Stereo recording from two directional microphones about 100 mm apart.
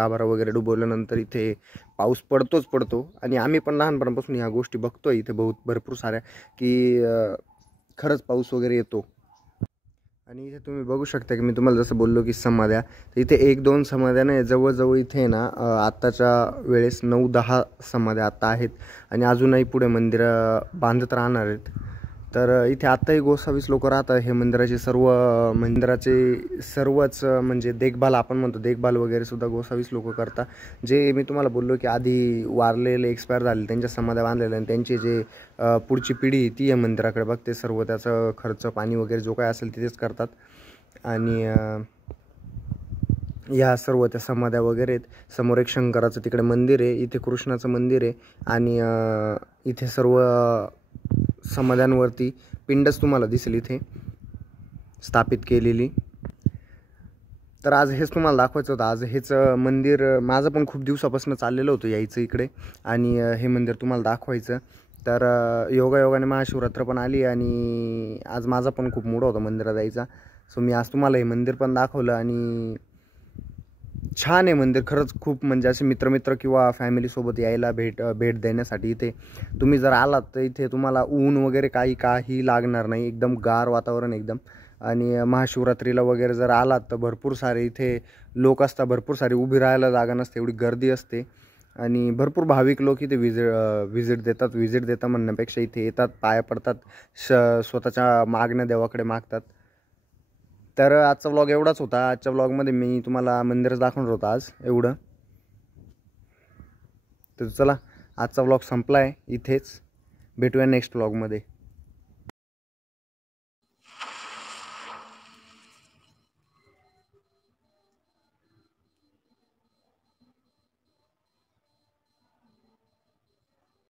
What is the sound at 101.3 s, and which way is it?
Speech, 15° left (ahead or behind).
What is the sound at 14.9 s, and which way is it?
Speech, 40° left (ahead or behind).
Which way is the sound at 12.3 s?
10° left (ahead or behind).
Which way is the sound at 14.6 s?
30° left (ahead or behind).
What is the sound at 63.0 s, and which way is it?
Speech, 25° left (ahead or behind).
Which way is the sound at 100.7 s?
25° left (ahead or behind).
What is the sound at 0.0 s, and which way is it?
Speech, 15° left (ahead or behind).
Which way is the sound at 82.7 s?
15° left (ahead or behind).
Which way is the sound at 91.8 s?
25° left (ahead or behind).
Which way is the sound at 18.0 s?
25° left (ahead or behind).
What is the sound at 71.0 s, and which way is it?
Speech, 15° left (ahead or behind).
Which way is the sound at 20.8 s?
20° left (ahead or behind).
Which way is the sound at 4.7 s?
10° left (ahead or behind).